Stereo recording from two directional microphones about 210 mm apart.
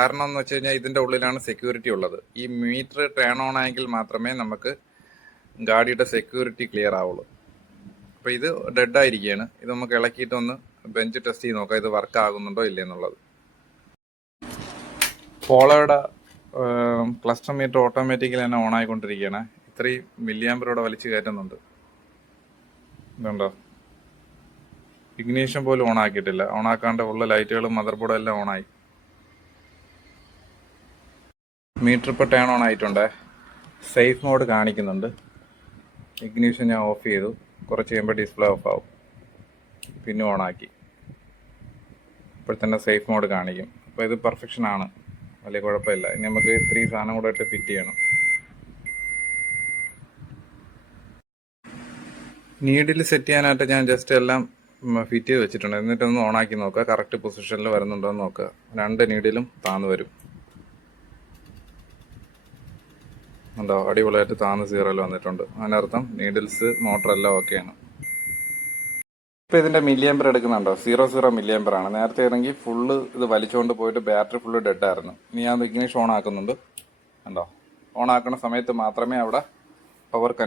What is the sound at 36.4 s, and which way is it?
Speech, 15° left (ahead or behind).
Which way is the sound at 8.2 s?
10° right (ahead or behind).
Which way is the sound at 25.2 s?
10° right (ahead or behind).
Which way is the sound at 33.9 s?
10° left (ahead or behind).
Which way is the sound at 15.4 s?
5° left (ahead or behind).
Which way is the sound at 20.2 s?
10° right (ahead or behind).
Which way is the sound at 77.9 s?
10° left (ahead or behind).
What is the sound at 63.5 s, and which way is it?
Speech, 20° right (ahead or behind).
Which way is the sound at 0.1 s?
5° right (ahead or behind).